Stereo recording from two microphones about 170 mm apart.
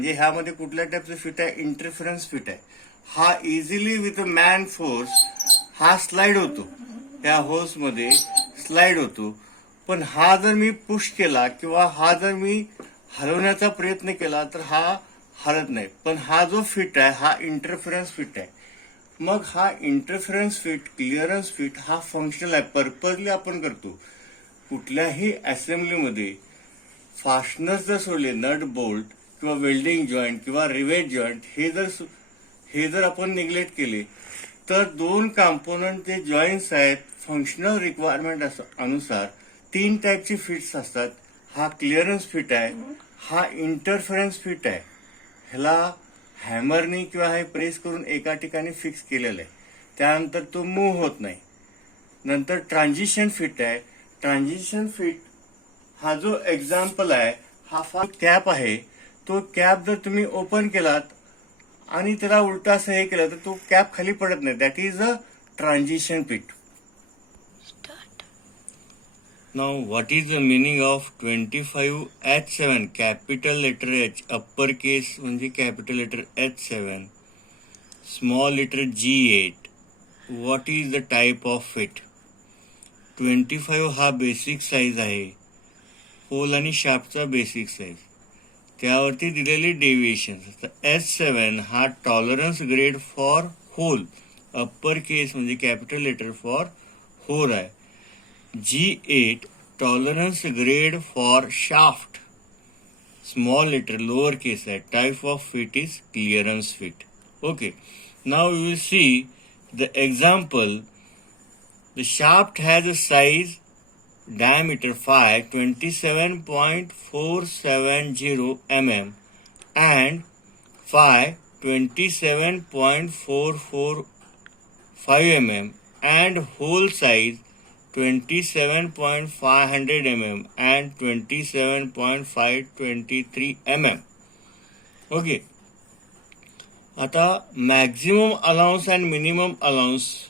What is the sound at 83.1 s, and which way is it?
Speech, 60° left (ahead or behind).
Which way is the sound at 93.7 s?
60° left (ahead or behind).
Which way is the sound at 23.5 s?
75° left (ahead or behind).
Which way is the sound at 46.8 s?
65° left (ahead or behind).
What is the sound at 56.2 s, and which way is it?
Speech, 70° left (ahead or behind).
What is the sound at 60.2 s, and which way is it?
Speech, 75° left (ahead or behind).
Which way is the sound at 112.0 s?
60° left (ahead or behind).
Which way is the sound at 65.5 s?
85° left.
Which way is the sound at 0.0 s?
70° left (ahead or behind).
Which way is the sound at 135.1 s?
55° left (ahead or behind).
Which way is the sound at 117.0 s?
60° left (ahead or behind).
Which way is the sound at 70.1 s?
55° left (ahead or behind).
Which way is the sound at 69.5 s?
55° left (ahead or behind).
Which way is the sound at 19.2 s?
70° left (ahead or behind).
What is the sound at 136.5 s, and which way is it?
Speech, 60° left (ahead or behind).